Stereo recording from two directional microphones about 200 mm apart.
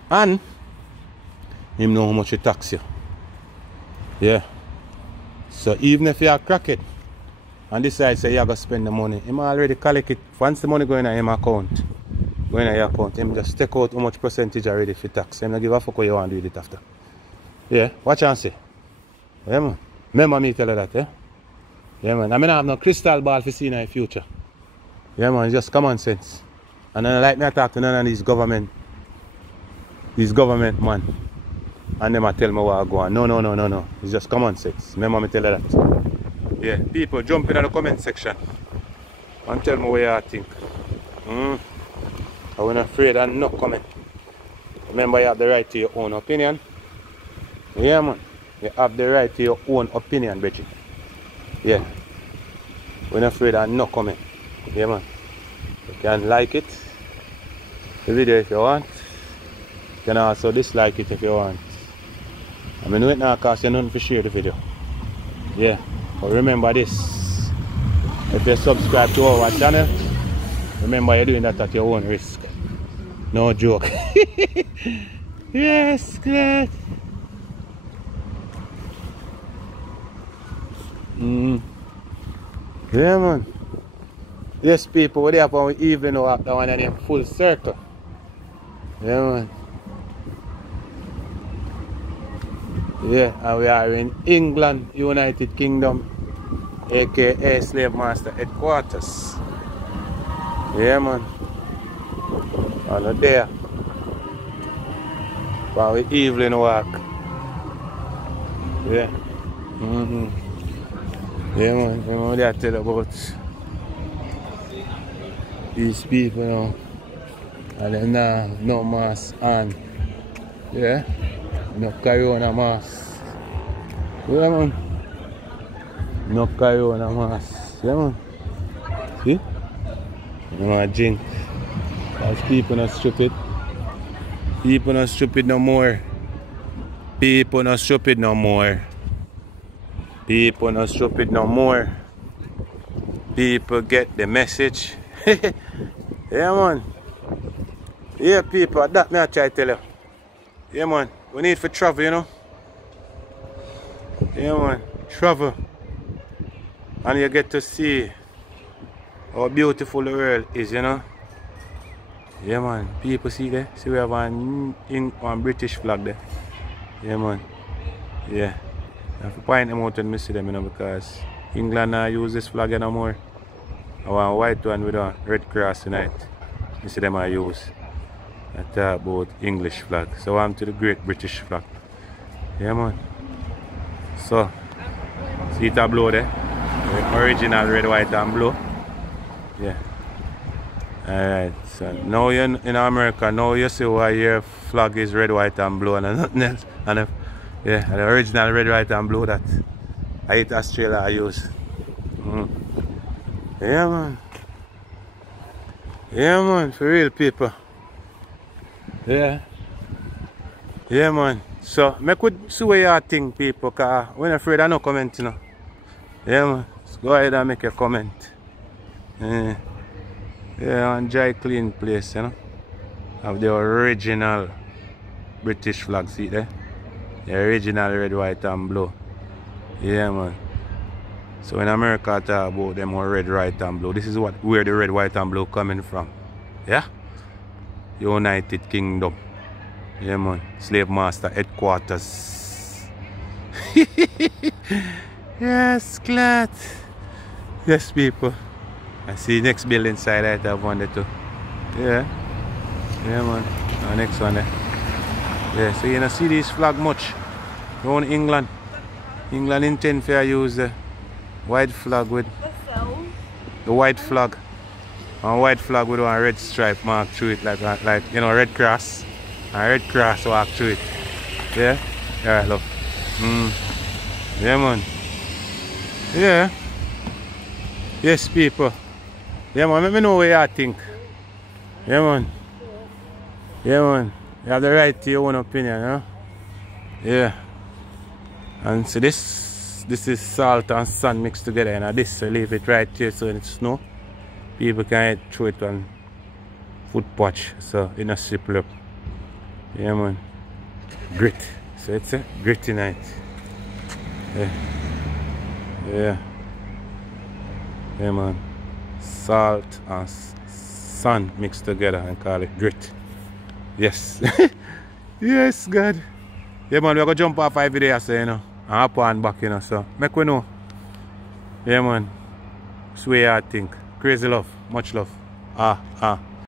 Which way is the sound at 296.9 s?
10° right (ahead or behind).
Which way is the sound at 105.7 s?
15° right (ahead or behind).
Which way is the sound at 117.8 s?
50° right (ahead or behind).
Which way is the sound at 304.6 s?
55° right (ahead or behind).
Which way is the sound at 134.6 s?
40° right (ahead or behind).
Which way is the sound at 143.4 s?
Centre (ahead or behind).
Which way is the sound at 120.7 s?
50° right (ahead or behind).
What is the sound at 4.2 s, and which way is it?
Speech, 20° right (ahead or behind).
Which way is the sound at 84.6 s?
20° right (ahead or behind).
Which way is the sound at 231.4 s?
Centre (ahead or behind).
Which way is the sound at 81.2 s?
25° right (ahead or behind).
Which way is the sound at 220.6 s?
5° left (ahead or behind).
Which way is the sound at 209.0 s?
30° right (ahead or behind).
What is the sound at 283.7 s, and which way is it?
Speech, 10° right (ahead or behind).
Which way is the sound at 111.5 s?
45° right (ahead or behind).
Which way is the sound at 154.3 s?
5° right (ahead or behind).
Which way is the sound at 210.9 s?
Centre (ahead or behind).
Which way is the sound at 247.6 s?
Centre (ahead or behind).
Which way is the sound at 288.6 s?
Centre (ahead or behind).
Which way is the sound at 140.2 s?
40° right (ahead or behind).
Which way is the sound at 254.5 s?
50° left (ahead or behind).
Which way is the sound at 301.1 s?
10° right (ahead or behind).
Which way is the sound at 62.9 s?
20° right (ahead or behind).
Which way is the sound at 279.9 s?
Centre (ahead or behind).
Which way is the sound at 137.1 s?
55° right (ahead or behind).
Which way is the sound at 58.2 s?
15° right (ahead or behind).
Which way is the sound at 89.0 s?
20° right (ahead or behind).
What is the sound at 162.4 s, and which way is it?
Speech, centre (ahead or behind).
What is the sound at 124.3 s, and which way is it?
Speech, 45° right (ahead or behind).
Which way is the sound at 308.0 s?
Centre (ahead or behind).